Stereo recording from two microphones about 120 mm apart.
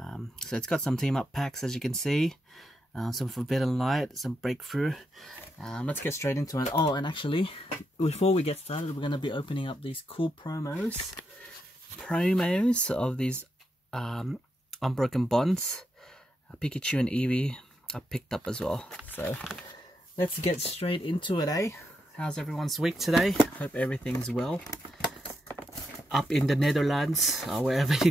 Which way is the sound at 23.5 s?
10° left (ahead or behind).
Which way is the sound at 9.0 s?
40° left (ahead or behind).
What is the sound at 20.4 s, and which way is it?
Speech, 55° left (ahead or behind).